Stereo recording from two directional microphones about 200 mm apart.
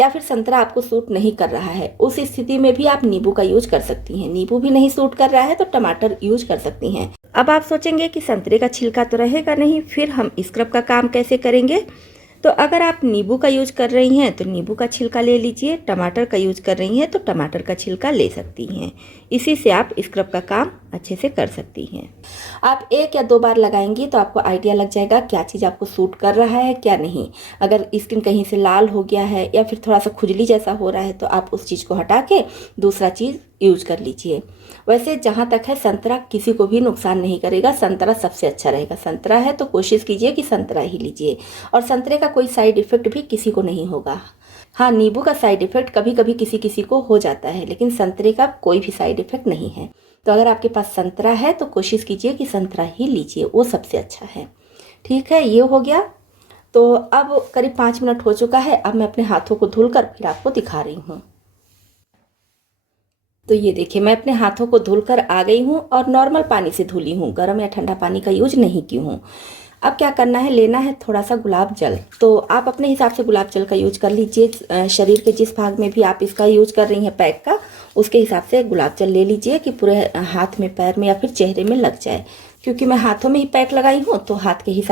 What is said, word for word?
या फिर संतरा आपको सूट नहीं कर रहा है, उस स्थिति में भी आप नींबू का यूज कर सकती हैं। नींबू भी नहीं सूट कर रहा है तो टमाटर यूज कर सकती हैं। अब आप सोचेंगे कि संतरे का छिलका तो रहेगा नहीं, फिर हम स्क्रब का काम कैसे करेंगे। तो अगर आप नींबू का यूज कर रही हैं तो नींबू का छिलका ले लीजिए, टमाटर का यूज कर रही हैं तो टमाटर का छिलका ले सकती हैं। इसी से आप स्क्रब का काम अच्छे से कर सकती हैं। आप एक या दो बार लगाएंगी तो आपको आइडिया लग जाएगा क्या चीज़ आपको सूट कर रहा है क्या नहीं। अगर स्किन कहीं से लाल हो गया है या फिर थोड़ा सा खुजली जैसा हो रहा है तो आप उस चीज़ को हटा के दूसरा चीज़ यूज कर लीजिए। वैसे जहाँ तक है संतरा किसी को भी नुकसान नहीं करेगा, संतरा सबसे अच्छा रहेगा। संतरा है तो कोशिश कीजिए कि संतरा ही लीजिए, और संतरे का कोई साइड इफ़ेक्ट भी किसी को नहीं होगा। हाँ, नींबू का साइड इफ़ेक्ट कभी कभी किसी किसी को हो जाता है, लेकिन संतरे का कोई भी साइड इफ़ेक्ट नहीं है। तो अगर आपके पास संतरा है तो कोशिश कीजिए कि संतरा ही लीजिए, वो सबसे अच्छा है। ठीक है, ये हो गया। तो अब करीब पाँच मिनट हो चुका है। अब मैं अपने हाथों को धुलकर फिर आपको दिखा रही हूँ। तो ये देखिए, मैं अपने हाथों को धुलकर आ गई हूँ और नॉर्मल पानी से धुली हूँ, गर्म या ठंडा पानी का यूज नहीं की हूँ। अब क्या करना है, लेना है थोड़ा सा गुलाब जल। तो आप अपने हिसाब से गुलाब जल का यूज कर लीजिए। शरीर के जिस भाग में भी आप इसका यूज कर रही हैं पैक का, उसके हिसाब से गुलाब जल ले लीजिए कि पूरे हाथ में, पैर में या फिर चेहरे में लग जाए। क्योंकि मैं हाथों में ही पैक लगाई हूँ तो हाथ के हिसाब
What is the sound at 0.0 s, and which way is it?
A woman's voice, 35° right (ahead or behind).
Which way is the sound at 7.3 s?
5° left (ahead or behind).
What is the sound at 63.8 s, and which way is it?
Speech, 35° right (ahead or behind).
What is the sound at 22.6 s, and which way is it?
A woman's voice, 35° right (ahead or behind).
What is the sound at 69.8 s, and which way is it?
Speech, 35° right (ahead or behind).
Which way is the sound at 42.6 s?
35° right (ahead or behind).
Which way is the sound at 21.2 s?
5° left (ahead or behind).